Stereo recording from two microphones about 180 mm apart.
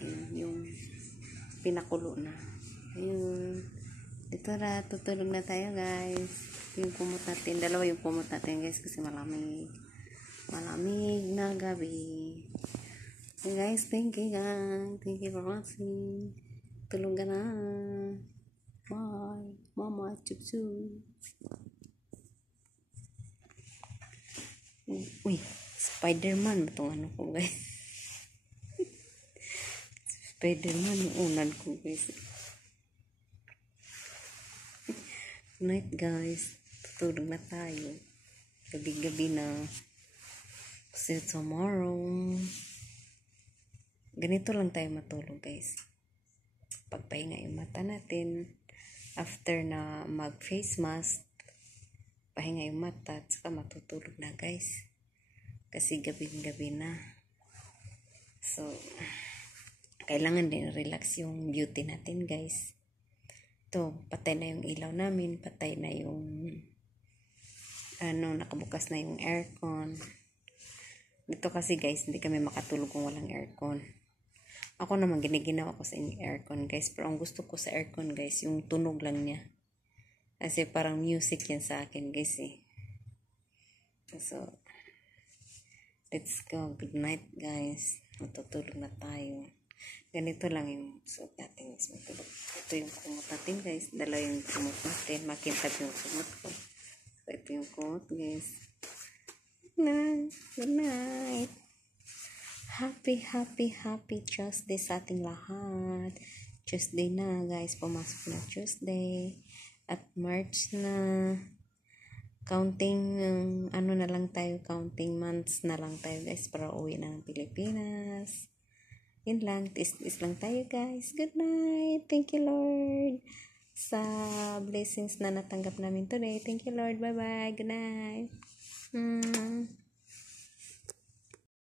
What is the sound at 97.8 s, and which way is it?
Speech, 10° left (ahead or behind).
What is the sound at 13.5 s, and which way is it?
Speech, 15° left (ahead or behind).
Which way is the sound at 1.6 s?
10° left (ahead or behind).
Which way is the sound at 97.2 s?
10° left (ahead or behind).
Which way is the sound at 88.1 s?
20° left (ahead or behind).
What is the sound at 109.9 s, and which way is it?
A woman's voice, 15° left (ahead or behind).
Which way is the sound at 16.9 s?
20° left (ahead or behind).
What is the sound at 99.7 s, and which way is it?
Speech, 10° left (ahead or behind).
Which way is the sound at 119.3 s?
20° left (ahead or behind).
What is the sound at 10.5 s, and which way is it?
Speech, 15° left (ahead or behind).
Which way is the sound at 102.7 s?
15° left (ahead or behind).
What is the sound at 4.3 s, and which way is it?
A woman's voice, 20° left (ahead or behind).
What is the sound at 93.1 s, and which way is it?
Speech, centre (ahead or behind).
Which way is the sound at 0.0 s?
15° left (ahead or behind).